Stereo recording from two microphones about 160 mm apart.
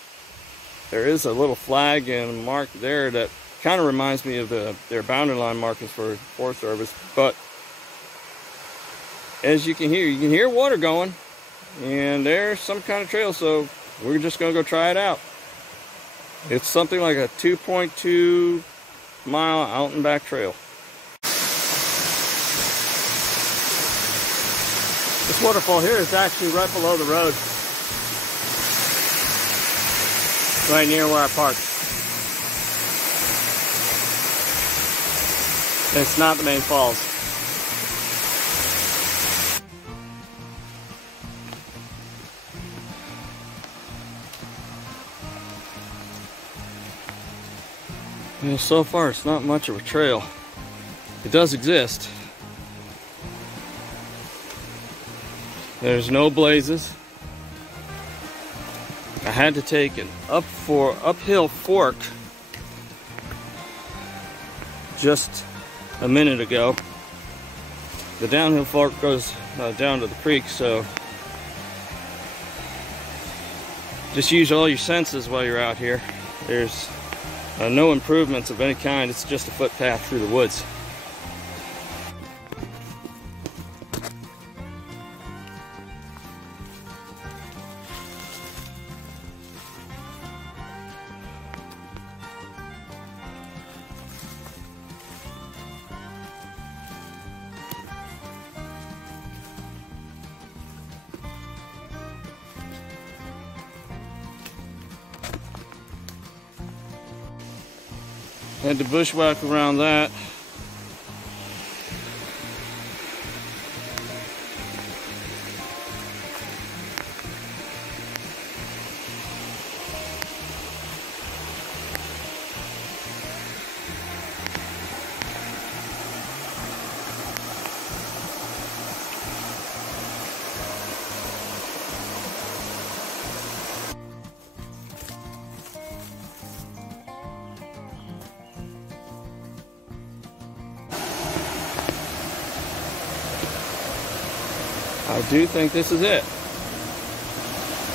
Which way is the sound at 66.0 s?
Centre (ahead or behind).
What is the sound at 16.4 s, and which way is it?
Speech, 10° left (ahead or behind).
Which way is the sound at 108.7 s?
5° left (ahead or behind).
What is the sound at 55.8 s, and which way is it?
Speech, centre (ahead or behind).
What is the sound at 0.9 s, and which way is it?
Speech, 15° left (ahead or behind).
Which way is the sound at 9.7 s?
5° left (ahead or behind).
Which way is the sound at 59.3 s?
Centre (ahead or behind).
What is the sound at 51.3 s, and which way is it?
Speech, 5° left (ahead or behind).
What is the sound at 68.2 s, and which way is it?
Speech, 15° right (ahead or behind).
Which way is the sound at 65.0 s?
15° left (ahead or behind).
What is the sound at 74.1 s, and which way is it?
Speech, 5° right (ahead or behind).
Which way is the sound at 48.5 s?
5° left (ahead or behind).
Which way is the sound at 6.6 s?
15° left (ahead or behind).